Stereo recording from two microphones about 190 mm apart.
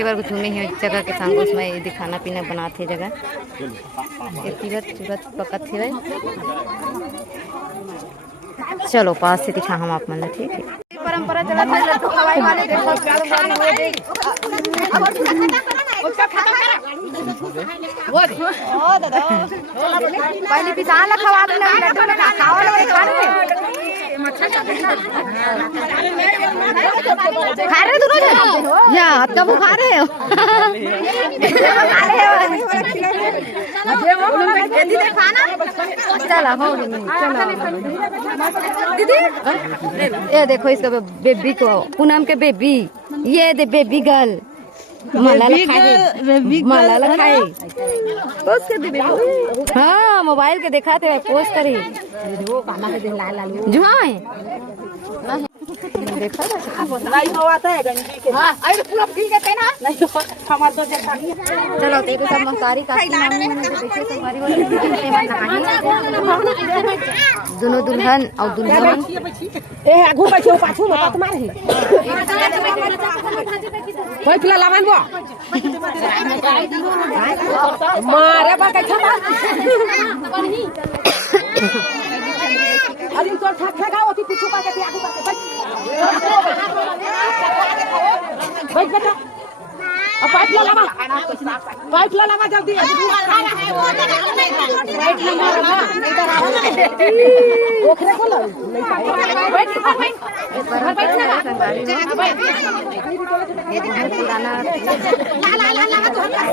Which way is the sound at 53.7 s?
65° right (ahead or behind).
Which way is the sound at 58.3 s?
10° right (ahead or behind).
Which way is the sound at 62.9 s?
60° left (ahead or behind).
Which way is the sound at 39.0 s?
65° right (ahead or behind).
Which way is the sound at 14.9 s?
25° right (ahead or behind).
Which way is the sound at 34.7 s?
65° right (ahead or behind).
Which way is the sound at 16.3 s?
35° left (ahead or behind).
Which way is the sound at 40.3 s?
20° right (ahead or behind).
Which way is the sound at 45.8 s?
60° left (ahead or behind).